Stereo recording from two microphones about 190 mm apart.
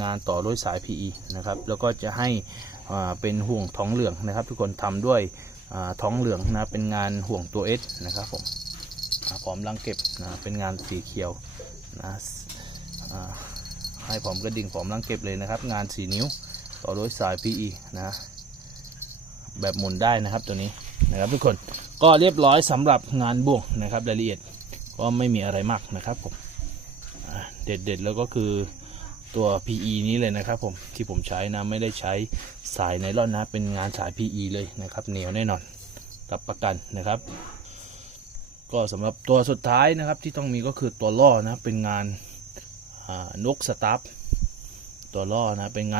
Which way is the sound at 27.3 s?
40° right (ahead or behind).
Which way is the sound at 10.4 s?
15° right (ahead or behind).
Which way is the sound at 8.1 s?
Centre (ahead or behind).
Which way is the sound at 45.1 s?
40° right (ahead or behind).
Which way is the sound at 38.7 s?
35° right (ahead or behind).